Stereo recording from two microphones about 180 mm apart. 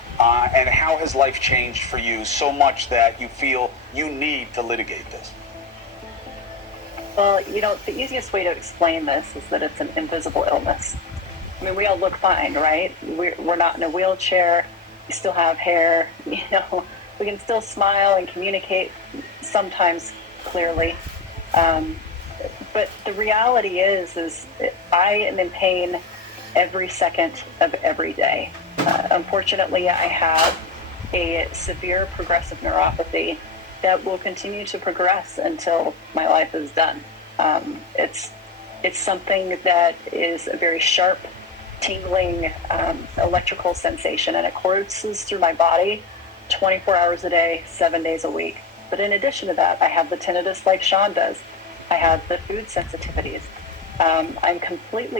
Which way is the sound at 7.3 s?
25° right (ahead or behind).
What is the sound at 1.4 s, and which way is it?
Speech, 35° left (ahead or behind).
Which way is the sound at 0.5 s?
20° right (ahead or behind).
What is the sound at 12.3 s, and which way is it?
Speech, 20° right (ahead or behind).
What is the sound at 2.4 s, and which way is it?
Speech, 20° right (ahead or behind).